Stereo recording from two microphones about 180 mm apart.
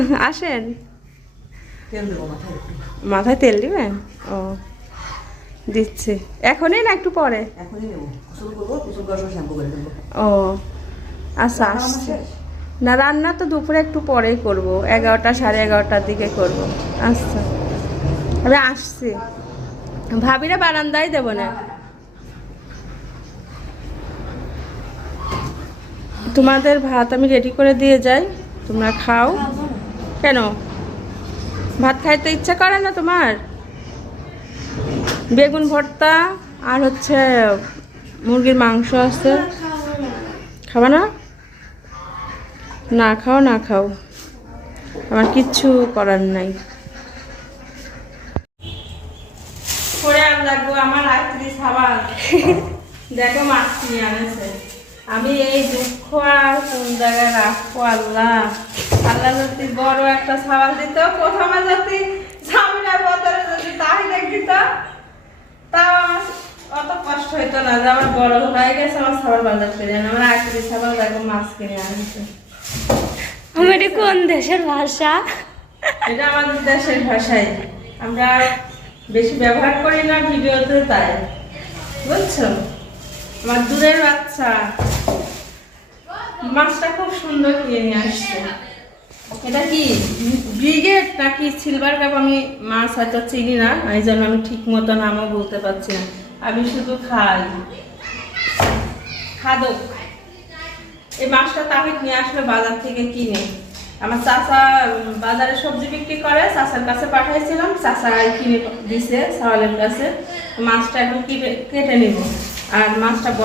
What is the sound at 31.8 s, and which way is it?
A woman's voice, 5° left (ahead or behind).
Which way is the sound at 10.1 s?
15° left (ahead or behind).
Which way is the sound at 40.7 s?
5° left (ahead or behind).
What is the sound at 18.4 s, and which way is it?
A woman's voice, 15° left (ahead or behind).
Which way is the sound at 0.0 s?
5° left (ahead or behind).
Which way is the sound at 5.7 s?
10° left (ahead or behind).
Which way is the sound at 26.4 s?
10° left (ahead or behind).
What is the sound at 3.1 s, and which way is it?
A woman's voice, 5° left (ahead or behind).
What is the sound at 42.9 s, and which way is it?
A woman's voice, centre (ahead or behind).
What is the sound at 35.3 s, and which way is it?
A woman's voice, 5° left (ahead or behind).